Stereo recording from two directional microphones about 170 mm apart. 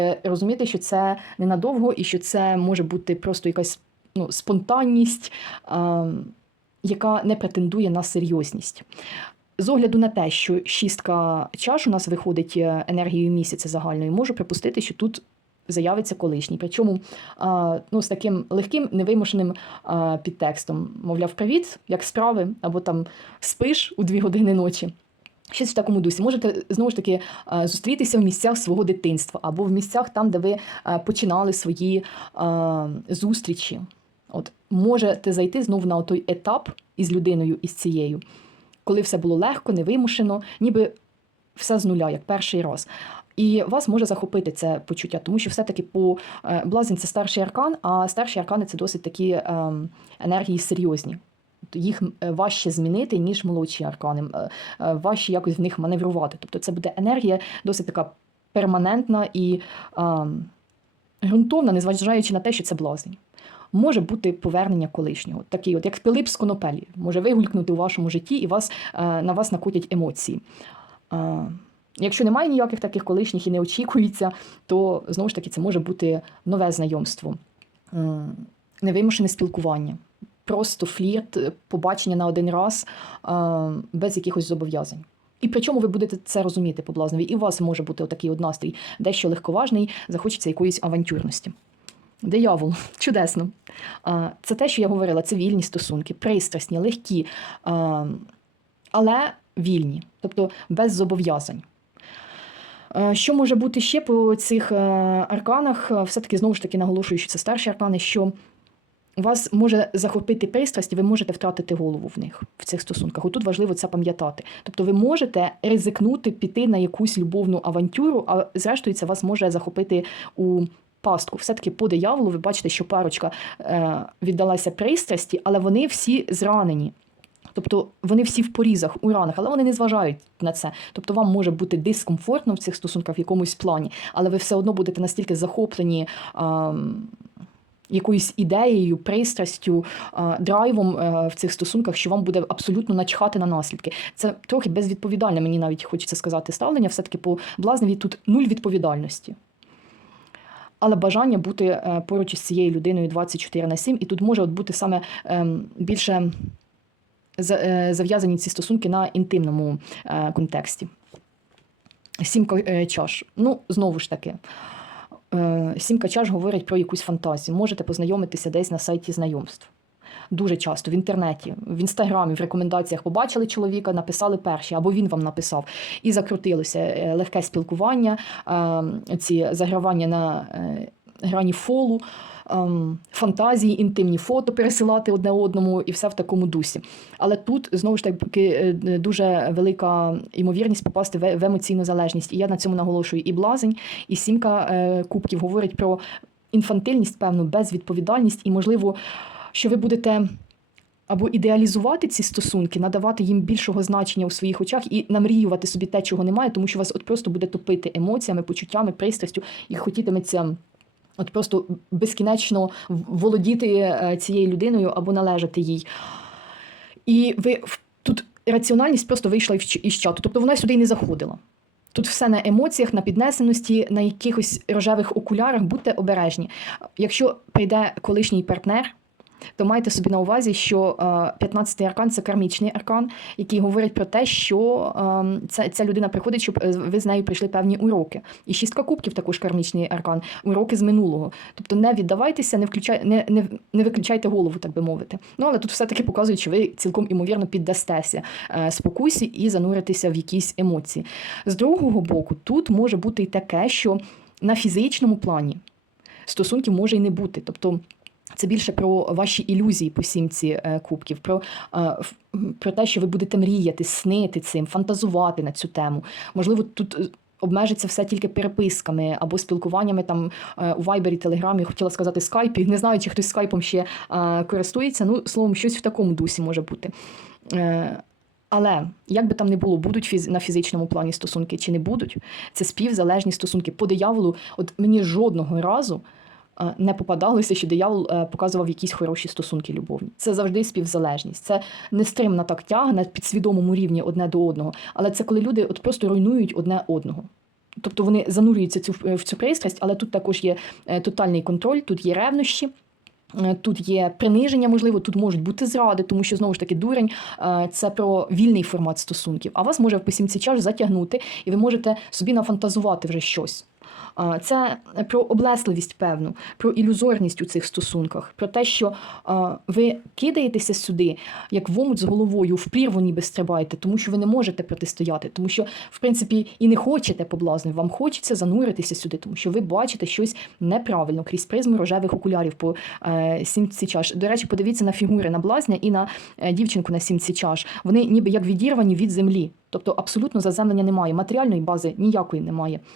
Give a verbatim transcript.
Розуміти, що це ненадовго і що це може бути просто якась ну, спонтанність, а, яка не претендує на серйозність. З огляду на те, що шістка чаш у нас виходить енергією місяця загальною, можу припустити, що тут заявиться колишній. Причому а, ну, з таким легким, невимушеним а, підтекстом. Мовляв, привіт, як справи, або там спиш у дві години ночі. Щось в такому дусі. Можете, знову ж таки, зустрітися в місцях свого дитинства, або в місцях там, де ви починали свої а, зустрічі. От, можете зайти знову на той етап із людиною, із цією, коли все було легко, невимушено, ніби все з нуля, як перший раз. І вас може захопити це почуття, тому що все-таки по блазень це старший аркан, а старші аркани – це досить такі е, енергії серйозні. Їх важче змінити, ніж молодші аркани, важче якось в них маневрувати. Тобто це буде енергія досить така перманентна і е, ґрунтовна, незважаючи на те, що це блазень. Може бути повернення колишнього, такий от, як Пилип з Конопелі, може вигулькнути у вашому житті і вас, е, на вас накотять емоції. Е, Якщо немає ніяких таких колишніх і не очікується, то, знову ж таки, це може бути нове знайомство, невимушене спілкування, просто флірт, побачення на один раз, без якихось зобов'язань. І причому ви будете це розуміти по блазневі. І у вас може бути отакий от настрій, дещо легковажний, захочеться якоїсь авантюрності. Диявол. Чудесно. Це те, що я говорила, це вільні стосунки, пристрасні, легкі, але вільні, тобто без зобов'язань. Що може бути ще по цих арканах? Все-таки, знову ж таки, наголошую, що це старші аркани, що вас може захопити пристрасть, і ви можете втратити голову в них, в цих стосунках. Отут важливо це пам'ятати. Тобто ви можете ризикнути, піти на якусь любовну авантюру, а зрештою це вас може захопити у пастку. Все-таки по дияволу ви бачите, що парочка віддалася пристрасті, але вони всі зранені. Тобто вони всі в порізах, у ранах, але вони не зважають на це. Тобто вам може бути дискомфортно в цих стосунках в якомусь плані, але ви все одно будете настільки захоплені а, якоюсь ідеєю, пристрастю, а, драйвом а, в цих стосунках, що вам буде абсолютно начхати на наслідки. Це трохи безвідповідальне, мені навіть хочеться сказати, ставлення. Все-таки по блазневі тут нуль відповідальності. Але бажання бути поруч із цією людиною двадцять чотири на сім, і тут може от бути саме ем, більше зав'язані ці стосунки на інтимному е, контексті. Сімка е, чаш. Ну, знову ж таки, е, сімка чаш говорить про якусь фантазію. Можете познайомитися десь на сайті знайомств. Дуже часто, в інтернеті, в інстаграмі, в рекомендаціях побачили чоловіка, написали перші, або він вам написав. І закрутилося легке спілкування, е, ці загравання на е, грані фолу, ем, фантазії, інтимні фото пересилати одне одному і все в такому дусі. Але тут, знову ж таки, дуже велика ймовірність попасти в, в емоційну залежність. І я на цьому наголошую. І блазень, і сімка е, кубків говорять про інфантильність, певну, безвідповідальність і, можливо, що ви будете або ідеалізувати ці стосунки, надавати їм більшого значення у своїх очах і намріювати собі те, чого немає, тому що вас от просто буде топити емоціями, почуттями, пристрастю і хотітиметься от просто безкінечно володіти цією людиною або належати їй. І ви тут раціональність просто вийшла із чату, тобто вона сюди й не заходила. Тут все на емоціях, на піднесеності, на якихось рожевих окулярах, будьте обережні. Якщо прийде колишній партнер, то майте собі на увазі, що п'ятнадцятий аркан – це кармічний аркан, який говорить про те, що ця, ця людина приходить, щоб ви з нею прийшли певні уроки. І шістка кубків також кармічний аркан, уроки з минулого. Тобто не віддавайтеся, не, включай, не, не, не виключайте голову, так би мовити. Ну, але тут все-таки показують, що ви цілком імовірно піддастеся спокусі і зануритеся в якісь емоції. З другого боку, тут може бути і таке, що на фізичному плані стосунків може й не бути. Тобто це більше про ваші ілюзії по сімці кубків, про, про те, що ви будете мріяти, снити цим, фантазувати на цю тему. Можливо, тут обмежиться все тільки переписками або спілкуваннями там у Вайбері, Телеграмі, хотіла сказати Скайпі. Не знаю, чи хтось скайпом ще користується. Ну, словом, щось в такому дусі може бути. Але, як би там не було, будуть фіз... на фізичному плані стосунки чи не будуть, це співзалежні стосунки. По дияволу, от мені жодного разу не попадалося, що диявол показував якісь хороші стосунки любовні. Це завжди співзалежність. Це нестримна так тяга на підсвідомому рівні одне до одного. Але це коли люди от просто руйнують одне одного. Тобто вони занурюються цю, в цю пристрасть, але тут також є тотальний контроль, тут є ревнощі, тут є приниження, можливо, тут можуть бути зради, тому що, знову ж таки, дурень – це про вільний формат стосунків. А вас може в посімці чаш затягнути, і ви можете собі нафантазувати вже щось. Це про облесливість певну, про ілюзорність у цих стосунках, про те, що ви кидаєтеся сюди, як в омут з головою, в прірву ніби стрибаєте, тому що ви не можете протистояти, тому що, в принципі, і не хочете поблазнів, вам хочеться зануритися сюди, тому що ви бачите щось неправильно крізь призму рожевих окулярів по сімці чаш. До речі, подивіться на фігури на блазня і на дівчинку на сімці чаш. Вони ніби як відірвані від землі. Тобто абсолютно заземлення немає, матеріальної бази ніякої немає.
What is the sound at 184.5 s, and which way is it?
Speech, 65° right (ahead or behind).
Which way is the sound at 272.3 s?
40° right (ahead or behind).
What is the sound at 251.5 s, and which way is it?
Speech, 45° right (ahead or behind).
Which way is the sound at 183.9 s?
25° right (ahead or behind).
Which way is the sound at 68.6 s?
30° right (ahead or behind).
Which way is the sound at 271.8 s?
25° right (ahead or behind).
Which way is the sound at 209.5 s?
25° right (ahead or behind).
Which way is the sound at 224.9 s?
30° right (ahead or behind).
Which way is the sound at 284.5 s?
25° right (ahead or behind).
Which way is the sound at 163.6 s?
30° right (ahead or behind).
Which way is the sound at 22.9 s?
25° right (ahead or behind).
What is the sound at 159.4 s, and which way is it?
Speech, 55° right (ahead or behind).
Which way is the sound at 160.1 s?
45° right (ahead or behind).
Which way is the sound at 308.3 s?
45° right (ahead or behind).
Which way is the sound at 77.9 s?
15° right (ahead or behind).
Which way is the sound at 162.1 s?
55° right (ahead or behind).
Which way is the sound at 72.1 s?
20° right (ahead or behind).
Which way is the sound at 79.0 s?
45° right (ahead or behind).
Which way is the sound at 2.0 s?
55° right (ahead or behind).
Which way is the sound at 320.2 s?
35° right (ahead or behind).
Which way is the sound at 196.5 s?
30° right (ahead or behind).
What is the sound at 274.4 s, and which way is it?
A woman's voice, 45° right (ahead or behind).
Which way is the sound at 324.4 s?
45° right (ahead or behind).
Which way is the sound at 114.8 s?
35° right (ahead or behind).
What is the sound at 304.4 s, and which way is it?
Speech, 50° right (ahead or behind).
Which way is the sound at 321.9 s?
50° right (ahead or behind).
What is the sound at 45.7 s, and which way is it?
Speech, 45° right (ahead or behind).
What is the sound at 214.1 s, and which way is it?
Speech, 40° right (ahead or behind).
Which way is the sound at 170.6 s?
45° right (ahead or behind).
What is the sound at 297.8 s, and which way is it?
Speech, 35° right (ahead or behind).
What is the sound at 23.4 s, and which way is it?
Speech, 45° right (ahead or behind).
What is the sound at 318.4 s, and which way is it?
Speech, 30° right (ahead or behind).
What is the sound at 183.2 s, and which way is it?
A woman's voice, 45° right (ahead or behind).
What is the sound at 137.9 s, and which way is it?
Speech, 40° right (ahead or behind).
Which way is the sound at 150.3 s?
50° right (ahead or behind).